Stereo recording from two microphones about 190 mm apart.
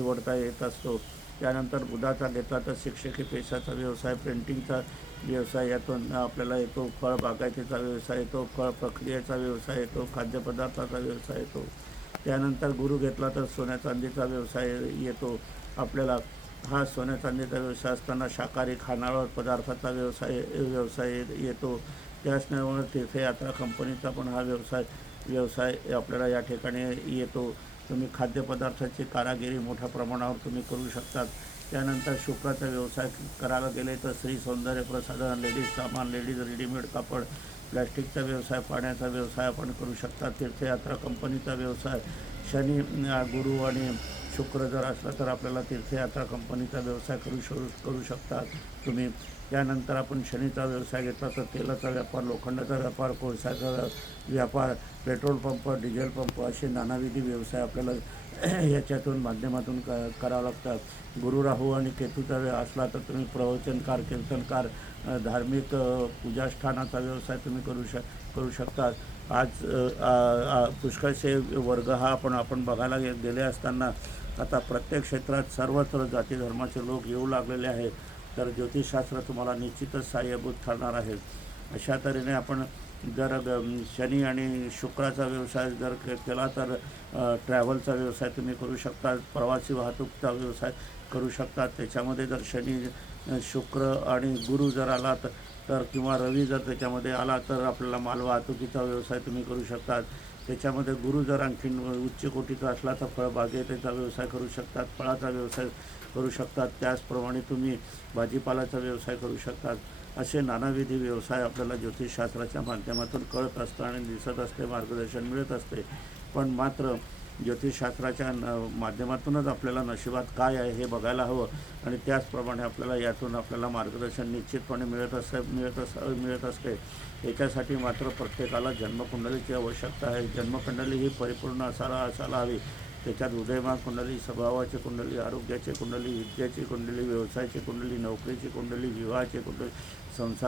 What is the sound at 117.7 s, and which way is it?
Speech, 5° right (ahead or behind).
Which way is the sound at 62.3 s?
10° right (ahead or behind).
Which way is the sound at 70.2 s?
5° right (ahead or behind).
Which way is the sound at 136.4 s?
5° right (ahead or behind).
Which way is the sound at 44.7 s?
5° right (ahead or behind).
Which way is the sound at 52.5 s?
5° right (ahead or behind).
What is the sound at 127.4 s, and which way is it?
Speech, 10° right (ahead or behind).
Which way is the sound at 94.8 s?
10° right (ahead or behind).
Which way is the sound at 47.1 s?
5° right (ahead or behind).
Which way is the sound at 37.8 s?
10° right (ahead or behind).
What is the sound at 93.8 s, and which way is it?
Speech, 5° right (ahead or behind).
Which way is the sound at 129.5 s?
10° right (ahead or behind).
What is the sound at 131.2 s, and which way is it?
Speech, 5° right (ahead or behind).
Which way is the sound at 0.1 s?
5° right (ahead or behind).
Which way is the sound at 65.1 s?
10° right (ahead or behind).